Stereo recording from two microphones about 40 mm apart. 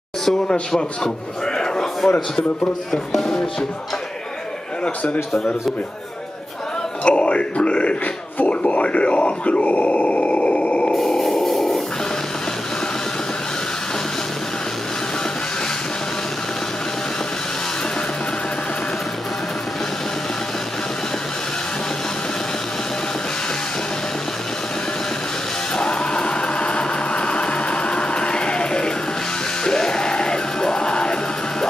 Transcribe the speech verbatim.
su na švapskom. Morat ćete me prostiti, neću. Enak se ništa ne razumije. Ein Blick von meine Abgrund.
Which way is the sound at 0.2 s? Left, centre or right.
Centre.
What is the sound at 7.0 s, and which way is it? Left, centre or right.
A man's voice, left.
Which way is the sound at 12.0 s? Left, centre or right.
Centre.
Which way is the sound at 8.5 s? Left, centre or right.
Left.